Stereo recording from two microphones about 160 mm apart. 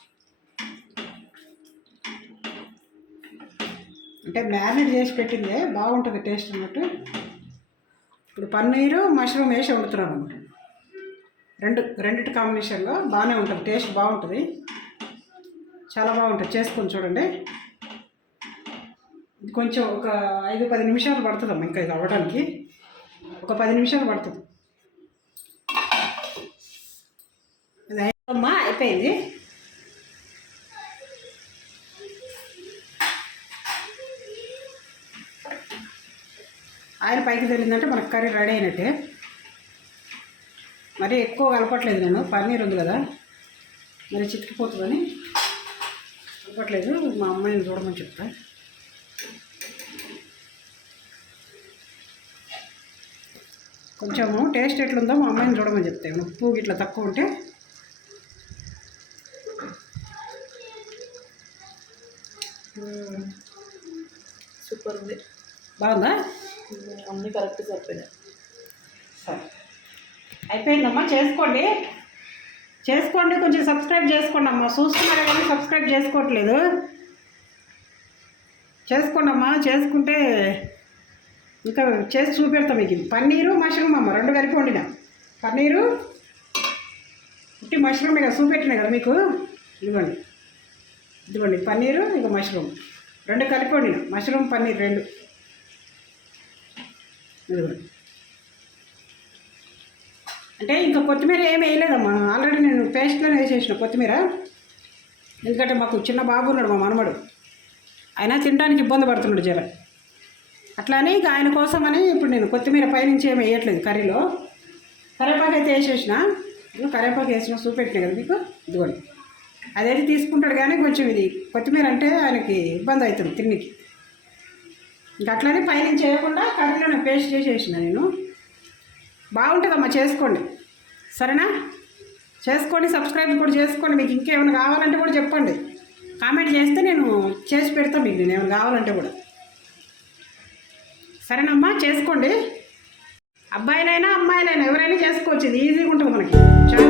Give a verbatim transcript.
అంటే మ్యారినేట్ చేసి పెట్టిందే బాగుంటుంది టేస్ట్ అన్నట్టు. ఇప్పుడు పన్నీరు మష్రూమ్ వేసి వండుతున్నాను అన్నమాట. రెండు రెండింటి కాంబినేషన్లో బాగానే ఉంటుంది, టేస్ట్ బాగుంటుంది, చాలా బాగుంటుంది. చేసుకొని చూడండి. కొంచెం ఒక ఐదు పది నిమిషాలు పడుతుందమ్మా ఇంకా ఇది అవ్వడానికి, ఒక పది నిమిషాలు పడుతుంది. అది అమ్మా అయిపోయింది. ఆయిల్ పైకి తెలిందంటే మనకు కర్రీ రెడీ అయినట్టే. మరి ఎక్కువ కలపట్లేదు నేను, పన్నీర్ ఉంది కదా మరి చితికిపోతుందని కలపట్లేదు. మా అమ్మాయిని చూడమని చెప్తా. కొంచెము టేస్ట్ ఎట్లుందో మా అమ్మాయిని చూడమని చెప్తాను. ఉప్పు ఇట్లా తక్కువ ఉంటే సూపర్ ఉంది. బాగుందా? అన్నీ కరెక్ట్ సరిపోయినాయి. సరే అయిపోయిందమ్మా. చేసుకోండి చేసుకోండి కొంచెం సబ్స్క్రైబ్ చేసుకోండి అమ్మా. చూస్తున్నారా కానీ సబ్స్క్రైబ్ చేసుకోవట్లేదు. చేసుకోండి అమ్మా, చేసుకుంటే ఇంకా చేసి చూపెడతాం మీకు. పన్నీరు మష్రూమ్ అమ్మ రెండు కలిపి వండినా. పన్నీరు ఉట్టి మష్రూమ్ ఇక చూపెట్టినాయి కదా మీకు. ఇదిగోండి ఇదిగోండి పన్నీరు ఇక మష్రూమ్ రెండు కలిపి వండినా. మష్రూమ్ పన్నీర్ రెండు ఇదిగోండి. అంటే ఇంకా కొత్తిమీర ఏమి వేయలేదమ్మా, ఆల్రెడీ నేను పేస్ట్లోనే వేసేసిన కొత్తిమీర. ఎందుకంటే మాకు చిన్న బాబు ఉన్నాడు మా మనమడు, ఆయన తినడానికి ఇబ్బంది పడుతున్నాడు జర. అట్లానే ఇక ఆయన కోసమని ఇప్పుడు నేను కొత్తిమీర పైనుంచి ఏమి వేయట్లేదు కర్రీలో. కరివేపాకు అయితే వేసేసిన. కరివేపాకు వేసిన చూపెట్టినాయి కదా మీకు. ఇదిగోండి అదైతే తీసుకుంటాడు కానీ కొంచెం ఇది కొత్తిమీర అంటే ఆయనకి ఇబ్బంది అవుతుంది తిన్నికి. ఇంకా అట్లానే పైనుంచి వేయకుండా కర్రీలో పేస్ట్ చేసేసిన నేను. బాగుంటుందమ్మా, చేసుకోండి సరేనా. చేసుకోండి, సబ్స్క్రైబ్ కూడా చేసుకోండి. మీకు ఇంకేమైనా కావాలంటే కూడా చెప్పండి, కామెంట్ చేస్తే నేను చేసి పెడతాను మీకు. నేను ఏమైనా కావాలంటే కూడా సరేనమ్మా. చేసుకోండి, అబ్బాయిలైనా అమ్మాయిలైనా ఎవరైనా చేసుకోవచ్చు. ఇది ఈజీగా ఉంటుంది మనకి చాలా.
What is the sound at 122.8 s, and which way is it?
A man's voice, 75° left (ahead or behind).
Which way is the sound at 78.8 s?
70° left (ahead or behind).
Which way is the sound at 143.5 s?
65° left (ahead or behind).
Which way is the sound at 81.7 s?
75° left (ahead or behind).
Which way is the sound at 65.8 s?
90° left.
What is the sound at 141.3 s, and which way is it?
A woman's voice, 70° left (ahead or behind).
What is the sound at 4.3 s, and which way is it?
A woman's voice, 55° left (ahead or behind).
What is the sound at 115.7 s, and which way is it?
A woman's voice, 90° left.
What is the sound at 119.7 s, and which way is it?
A woman's voice, 90° left.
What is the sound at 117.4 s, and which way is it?
A man's voice, 70° left (ahead or behind).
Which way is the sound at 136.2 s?
90° left.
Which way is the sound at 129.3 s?
80° left.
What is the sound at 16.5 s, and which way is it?
Speech, 90° left.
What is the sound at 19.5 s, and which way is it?
Speech, 75° left (ahead or behind).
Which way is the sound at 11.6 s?
90° left.